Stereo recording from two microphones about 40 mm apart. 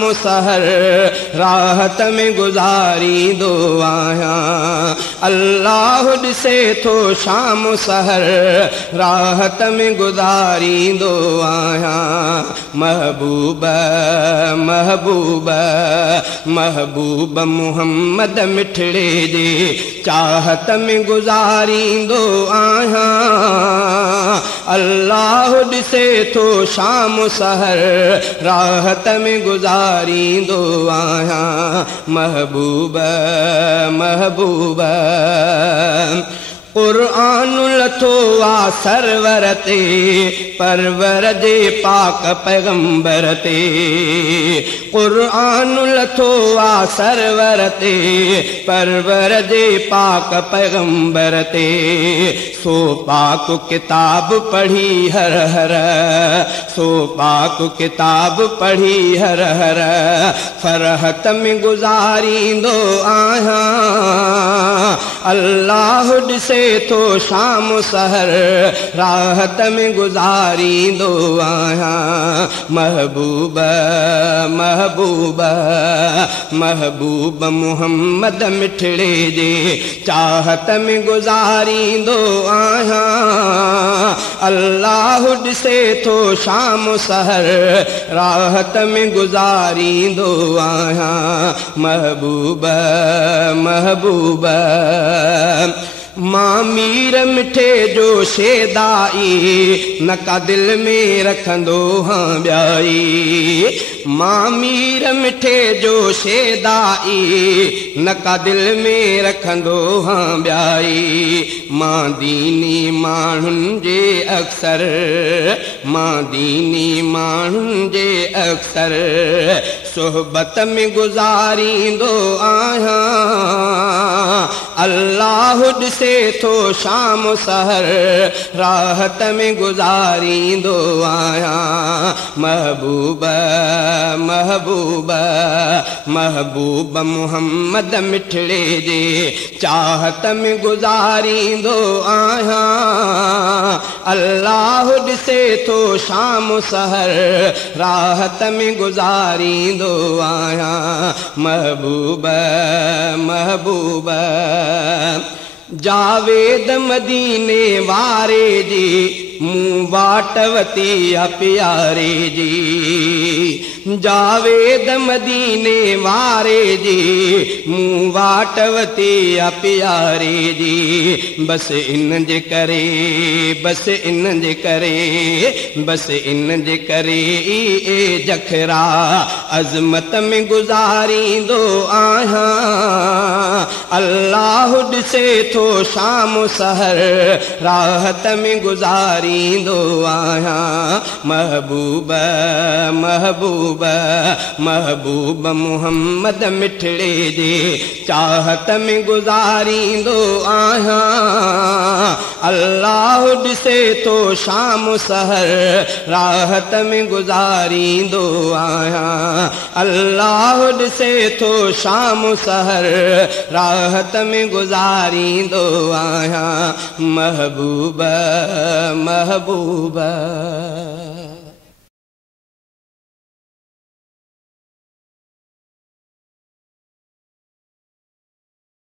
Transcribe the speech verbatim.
मुसहर राहत में गुजारी दो आया अल्लाह से तो शाम सहर राहत में गुजारी दो आया महबूब महबूब महबूब मुहम्मद मिठड़े जे चाहत में गुजारी दो आया अल्लाह से तो शाम सहर राहत में गुजारी दो आया महबूब महबूब कुरान लथो आ सरवर ते परवर दे पाक पैगंबर ते कुरान लथो आ सरवर ते परवर दे पाक पैगंबर ते सो पाक किताब पढ़ी हर हर सो पाक किताब पढ़ी हर हर फरहत में गुजारी दो आया अल्लाह से तो शाम सहर राहत में गुजारी दो आया महबूब महबूब महबूब मुहम्मद मिठड़े जे चाहत में गुजारी दो आया अल्लाह से तो शाम सहर राहत में गुजारी दो आया महबूब महबूब मां मीर मिठे जो शेदाई नका दिल में रखंदो हाँ ब्याई मां मीर मिठे जो शेदाई नका दिल में रखंदो हाँ ब्याई मां दीनी माण्हुनि जे अक्सर मां दीनी माण्हुनि जे अक्सर सोहबत में गुजारींदो आहियां अल्लाह से तो शाम सहर राहत में गुजारींदो आहियां महबूब महबूब महबूब मुहम्मद मिठड़े जे चाहत में गुजारींदो आहियां अल्लाह से तो शाम सहर राहत में गुजारींदो आहियां महबूब महबूब जावेद मदीने वारे जी मुँह वाटवती प्यारे जी जावेद मदीने वारे जी मुँह वाटवती प्यारे जी बस इन जे करे बस इन जे करे बस इन जे करे ए जखरा अजमत में गुजारींदो आहियां अल्लाह से तो शाम सहर राहत में गुजारींदो आहियां महबूब महबूब महबूब मुहम्मद मिठड़े जे चाहत में गुजारींदो आहियां अल्लाह से तो शाम सहर राहत में गुजारींदो आहियां अल्लाह से तो शाम सहर राहत में गुजारींदो आहियां महबूब महबूब।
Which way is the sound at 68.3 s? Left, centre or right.
Left.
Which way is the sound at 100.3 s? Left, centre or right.
Left.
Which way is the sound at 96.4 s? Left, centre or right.
Left.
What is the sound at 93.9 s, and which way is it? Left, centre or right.
Music, left.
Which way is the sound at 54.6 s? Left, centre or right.
Left.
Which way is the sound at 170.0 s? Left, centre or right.
Left.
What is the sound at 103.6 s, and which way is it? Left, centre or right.
Speech, left.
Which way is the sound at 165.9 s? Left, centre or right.
Left.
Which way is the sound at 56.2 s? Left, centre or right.
Left.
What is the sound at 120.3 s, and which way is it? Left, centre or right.
Mantra, centre.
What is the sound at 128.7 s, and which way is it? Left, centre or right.
Music, left.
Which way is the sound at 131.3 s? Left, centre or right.
Left.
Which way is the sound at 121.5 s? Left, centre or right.
Left.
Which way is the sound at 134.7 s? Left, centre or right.
Left.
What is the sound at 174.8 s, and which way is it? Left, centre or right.
Music, centre.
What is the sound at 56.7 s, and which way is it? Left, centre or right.
Mantra, left.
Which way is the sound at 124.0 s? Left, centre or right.
Left.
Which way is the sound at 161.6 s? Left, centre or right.
Centre.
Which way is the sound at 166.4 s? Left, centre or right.
Centre.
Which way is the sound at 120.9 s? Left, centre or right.
Left.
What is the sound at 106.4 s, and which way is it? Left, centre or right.
Music, centre.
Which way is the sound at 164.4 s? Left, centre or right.
Left.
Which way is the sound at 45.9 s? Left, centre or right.
Left.